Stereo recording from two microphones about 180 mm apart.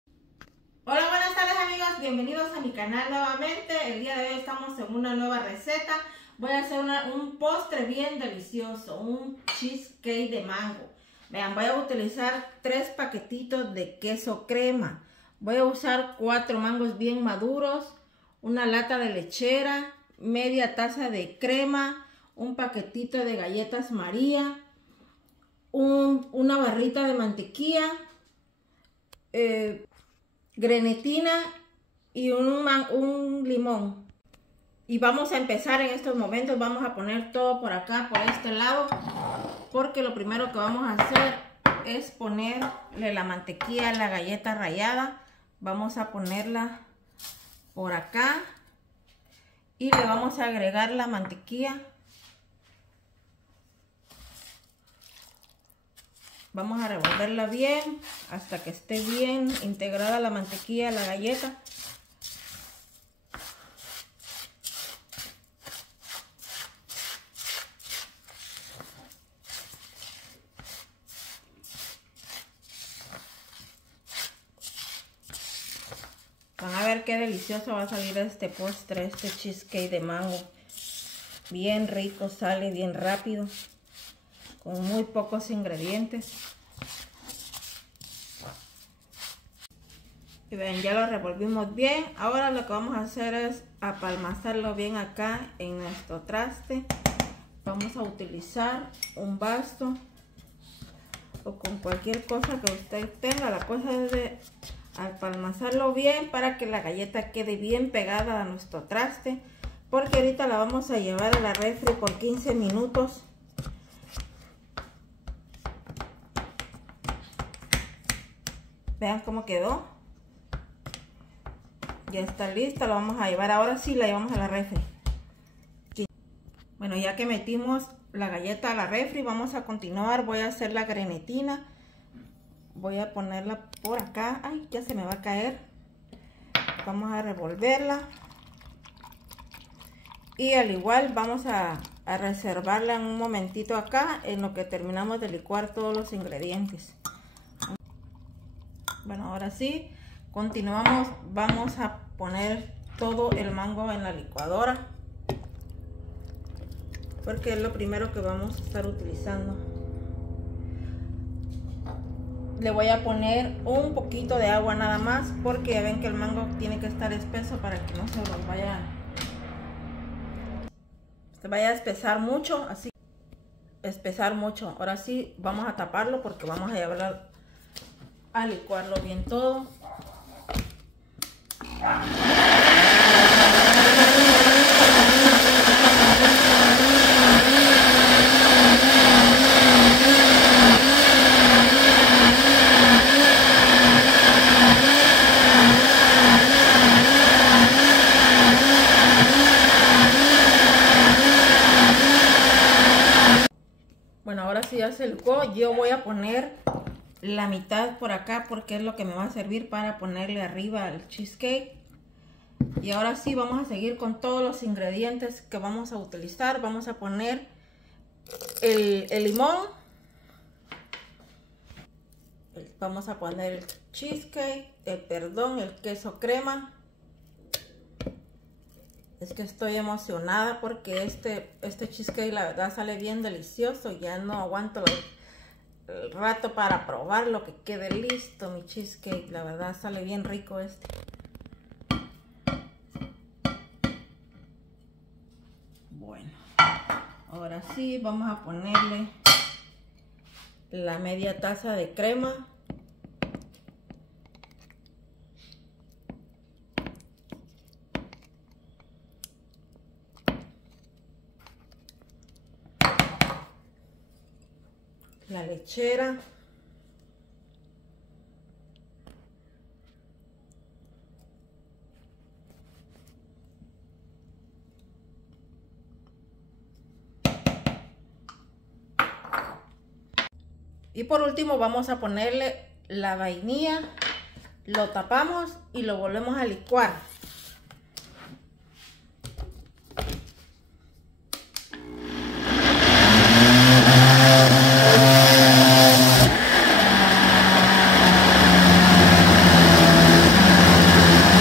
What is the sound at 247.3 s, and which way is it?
Dishes, 5° right (ahead or behind).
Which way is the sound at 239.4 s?
25° left (ahead or behind).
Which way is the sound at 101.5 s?
10° left (ahead or behind).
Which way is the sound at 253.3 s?
15° left (ahead or behind).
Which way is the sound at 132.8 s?
20° left (ahead or behind).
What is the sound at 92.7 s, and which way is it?
Speech, centre (ahead or behind).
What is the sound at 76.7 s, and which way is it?
Speech, centre (ahead or behind).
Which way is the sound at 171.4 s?
15° left (ahead or behind).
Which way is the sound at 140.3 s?
10° left (ahead or behind).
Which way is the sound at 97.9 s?
15° left (ahead or behind).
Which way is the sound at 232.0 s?
20° left (ahead or behind).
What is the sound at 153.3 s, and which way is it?
Speech, 5° left (ahead or behind).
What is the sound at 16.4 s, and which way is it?
A woman's voice, 5° right (ahead or behind).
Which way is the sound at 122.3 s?
10° left (ahead or behind).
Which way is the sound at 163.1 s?
45° left (ahead or behind).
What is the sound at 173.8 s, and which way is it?
A woman's voice, 10° left (ahead or behind).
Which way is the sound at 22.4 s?
20° left (ahead or behind).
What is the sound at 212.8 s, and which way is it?
Speech, 5° left (ahead or behind).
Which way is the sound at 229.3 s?
20° left (ahead or behind).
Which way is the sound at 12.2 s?
10° left (ahead or behind).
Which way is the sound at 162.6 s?
20° left (ahead or behind).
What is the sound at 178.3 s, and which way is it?
Speech, 5° left (ahead or behind).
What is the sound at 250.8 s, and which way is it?
Speech, 25° left (ahead or behind).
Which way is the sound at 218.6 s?
5° right (ahead or behind).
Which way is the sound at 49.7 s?
5° right (ahead or behind).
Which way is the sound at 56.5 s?
5° left (ahead or behind).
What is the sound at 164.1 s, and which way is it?
A woman's voice, 25° left (ahead or behind).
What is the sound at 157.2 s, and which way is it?
A woman's voice, centre (ahead or behind).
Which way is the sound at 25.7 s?
20° left (ahead or behind).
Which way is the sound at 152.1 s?
20° left (ahead or behind).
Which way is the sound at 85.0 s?
5° left (ahead or behind).